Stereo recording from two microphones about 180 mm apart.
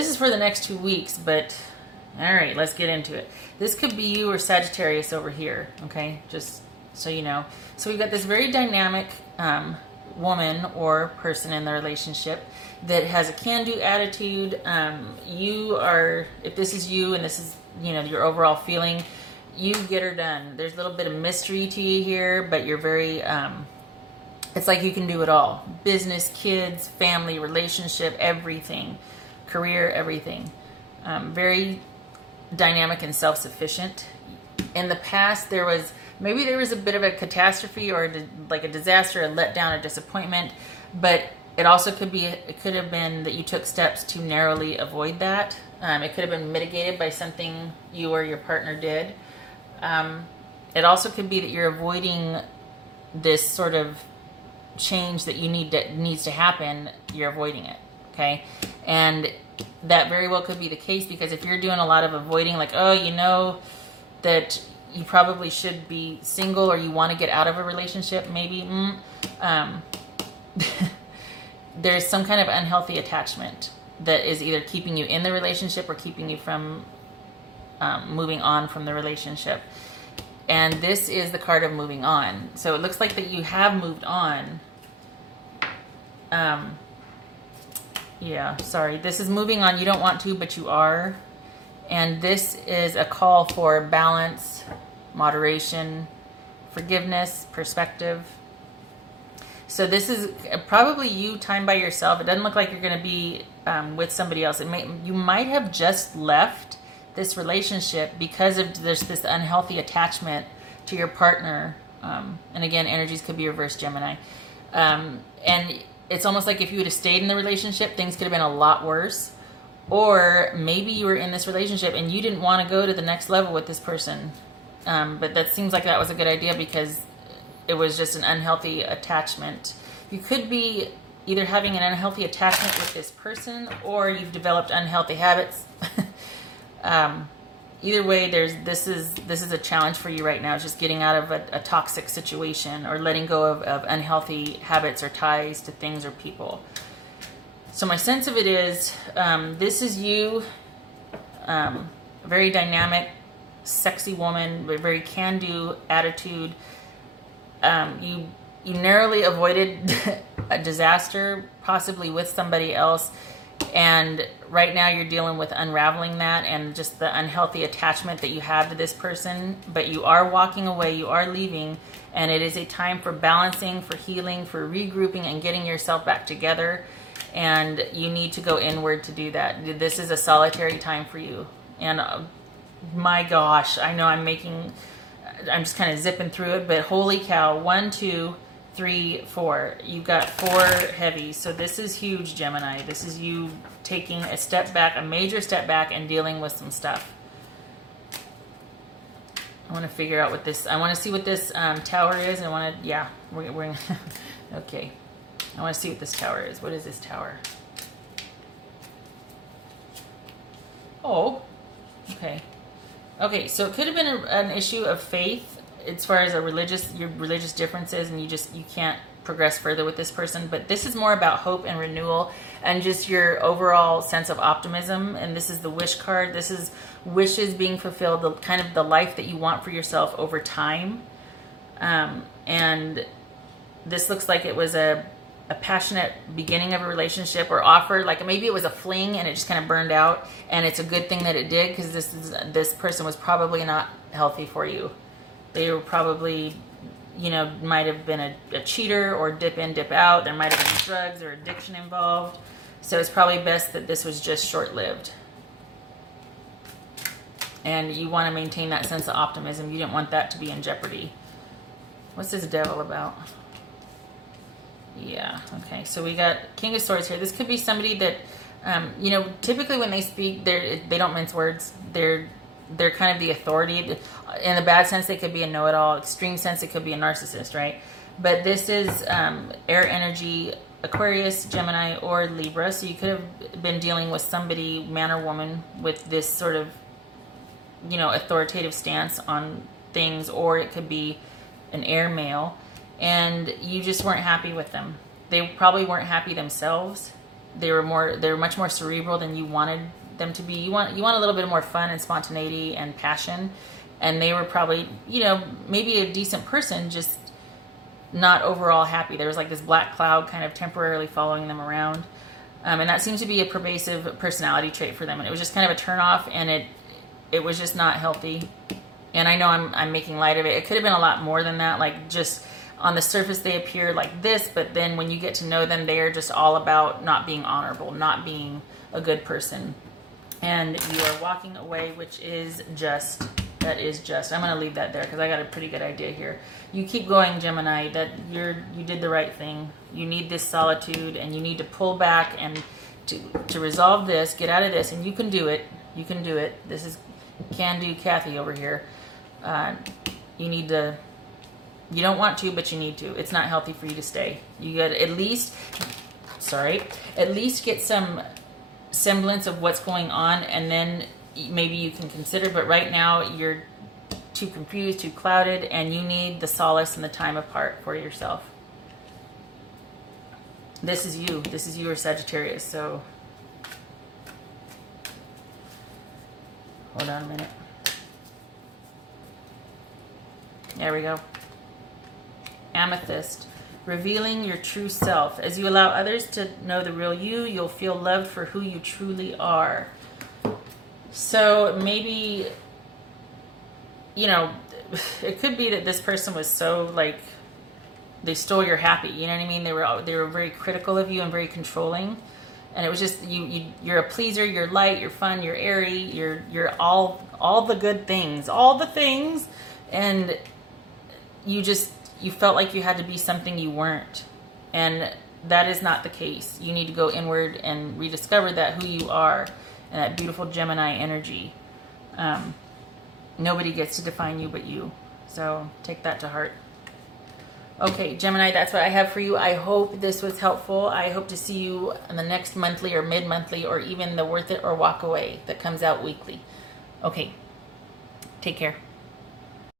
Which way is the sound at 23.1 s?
15° right (ahead or behind).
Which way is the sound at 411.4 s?
20° right (ahead or behind).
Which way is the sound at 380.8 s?
15° right (ahead or behind).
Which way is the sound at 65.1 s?
20° right (ahead or behind).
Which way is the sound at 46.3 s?
5° right (ahead or behind).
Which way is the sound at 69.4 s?
20° right (ahead or behind).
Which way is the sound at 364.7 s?
5° right (ahead or behind).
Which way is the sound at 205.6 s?
20° right (ahead or behind).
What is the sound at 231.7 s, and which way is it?
Speech, 15° right (ahead or behind).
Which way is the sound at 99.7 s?
15° right (ahead or behind).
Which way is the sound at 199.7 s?
20° right (ahead or behind).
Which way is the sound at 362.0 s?
25° right (ahead or behind).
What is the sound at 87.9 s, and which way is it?
Speech, 15° right (ahead or behind).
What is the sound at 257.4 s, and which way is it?
Speech, 15° right (ahead or behind).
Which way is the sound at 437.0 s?
40° right (ahead or behind).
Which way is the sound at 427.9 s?
20° right (ahead or behind).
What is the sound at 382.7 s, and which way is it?
A woman's voice, 20° right (ahead or behind).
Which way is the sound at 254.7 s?
15° right (ahead or behind).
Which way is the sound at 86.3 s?
20° right (ahead or behind).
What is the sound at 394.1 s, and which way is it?
A woman's voice, 15° right (ahead or behind).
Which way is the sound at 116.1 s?
25° right (ahead or behind).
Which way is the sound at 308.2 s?
20° right (ahead or behind).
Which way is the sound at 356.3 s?
25° right (ahead or behind).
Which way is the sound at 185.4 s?
15° right (ahead or behind).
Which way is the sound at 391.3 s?
20° right (ahead or behind).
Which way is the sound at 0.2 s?
20° right (ahead or behind).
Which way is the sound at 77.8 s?
20° right (ahead or behind).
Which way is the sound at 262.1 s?
15° right (ahead or behind).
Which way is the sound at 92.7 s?
15° right (ahead or behind).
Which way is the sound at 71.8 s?
20° right (ahead or behind).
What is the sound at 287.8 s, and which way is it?
A woman's voice, 15° right (ahead or behind).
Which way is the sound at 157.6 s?
15° right (ahead or behind).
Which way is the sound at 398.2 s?
20° right (ahead or behind).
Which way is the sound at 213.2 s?
30° right (ahead or behind).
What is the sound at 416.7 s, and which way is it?
Speech, 20° right (ahead or behind).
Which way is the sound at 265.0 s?
20° right (ahead or behind).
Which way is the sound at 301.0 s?
25° right (ahead or behind).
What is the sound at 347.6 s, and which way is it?
A woman's voice, 20° right (ahead or behind).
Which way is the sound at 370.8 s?
15° right (ahead or behind).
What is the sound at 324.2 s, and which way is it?
Speech, 15° right (ahead or behind).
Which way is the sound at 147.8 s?
20° right (ahead or behind).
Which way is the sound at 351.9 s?
15° right (ahead or behind).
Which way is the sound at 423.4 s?
20° right (ahead or behind).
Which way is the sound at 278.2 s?
20° right (ahead or behind).